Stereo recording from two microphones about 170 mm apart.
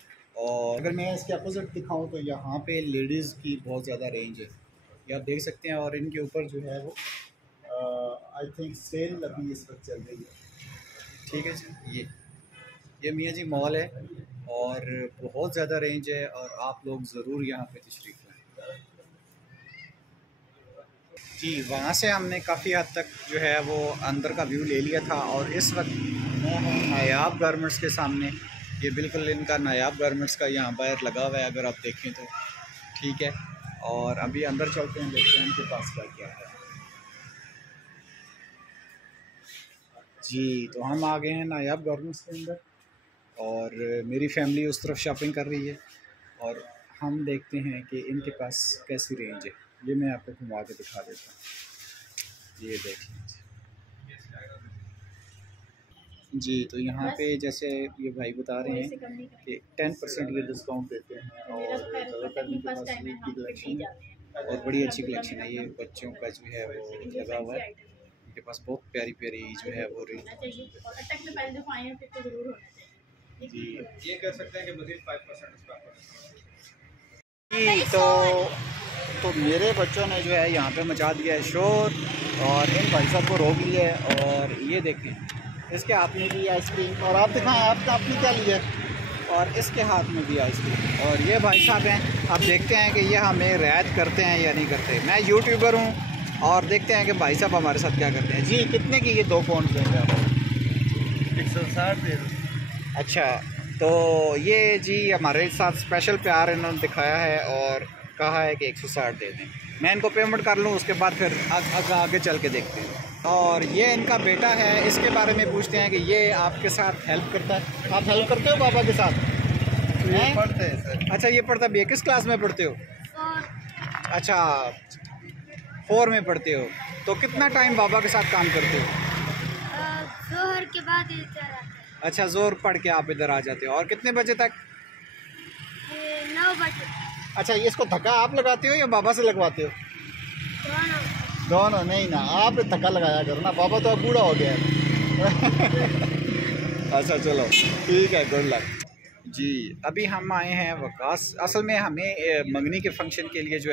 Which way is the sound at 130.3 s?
30° left (ahead or behind).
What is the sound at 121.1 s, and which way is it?
Speech, 35° right (ahead or behind).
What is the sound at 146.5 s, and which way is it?
Vehicle, 25° right (ahead or behind).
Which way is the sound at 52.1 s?
10° right (ahead or behind).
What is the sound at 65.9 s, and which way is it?
Speech, 20° right (ahead or behind).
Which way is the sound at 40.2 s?
10° right (ahead or behind).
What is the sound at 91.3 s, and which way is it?
Speech, 25° right (ahead or behind).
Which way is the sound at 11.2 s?
20° right (ahead or behind).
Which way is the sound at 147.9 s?
35° right (ahead or behind).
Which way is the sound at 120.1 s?
25° right (ahead or behind).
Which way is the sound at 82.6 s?
90° left.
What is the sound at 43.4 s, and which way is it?
Speech, 15° right (ahead or behind).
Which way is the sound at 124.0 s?
30° right (ahead or behind).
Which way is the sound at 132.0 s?
30° right (ahead or behind).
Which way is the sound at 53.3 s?
10° right (ahead or behind).